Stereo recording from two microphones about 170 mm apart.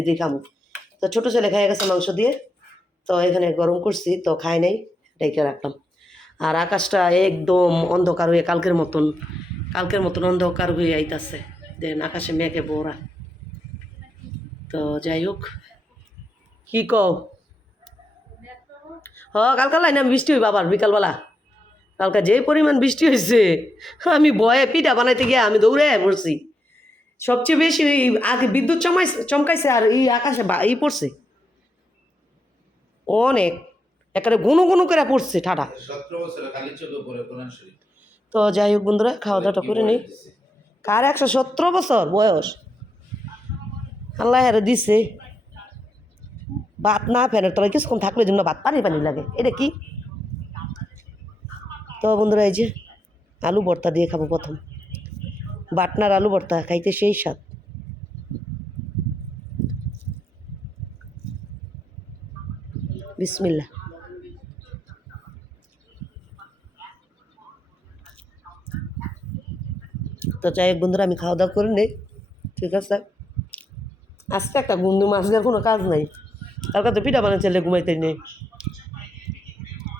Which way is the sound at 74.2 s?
15° left (ahead or behind).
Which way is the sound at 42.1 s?
25° right (ahead or behind).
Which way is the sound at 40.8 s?
15° left (ahead or behind).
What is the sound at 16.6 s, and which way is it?
Speech, 10° right (ahead or behind).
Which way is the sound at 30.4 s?
10° left (ahead or behind).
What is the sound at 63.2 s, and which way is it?
Speech, 10° right (ahead or behind).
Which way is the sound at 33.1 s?
5° left (ahead or behind).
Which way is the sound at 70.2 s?
10° left (ahead or behind).